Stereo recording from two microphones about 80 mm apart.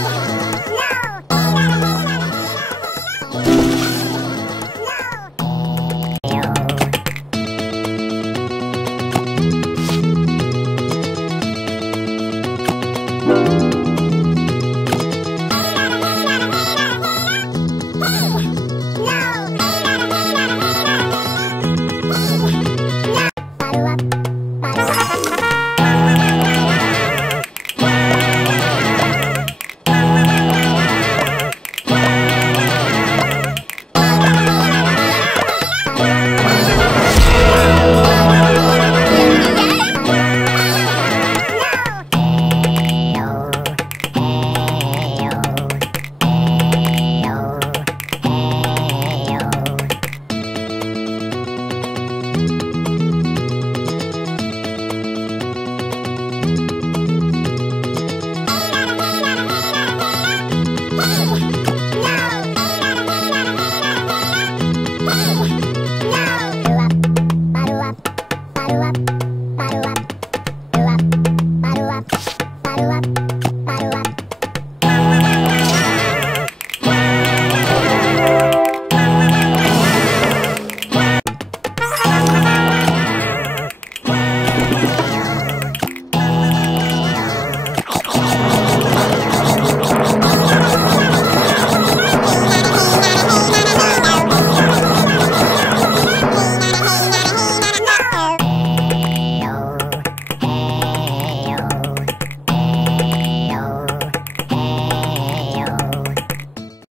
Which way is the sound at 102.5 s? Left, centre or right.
Centre.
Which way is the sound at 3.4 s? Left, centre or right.
Centre.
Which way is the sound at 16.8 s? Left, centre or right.
Left.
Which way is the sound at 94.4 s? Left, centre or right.
Right.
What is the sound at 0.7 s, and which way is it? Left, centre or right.
Music, left.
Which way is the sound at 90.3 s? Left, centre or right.
Right.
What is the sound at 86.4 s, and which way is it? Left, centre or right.
Music, left.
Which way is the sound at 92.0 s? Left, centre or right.
Centre.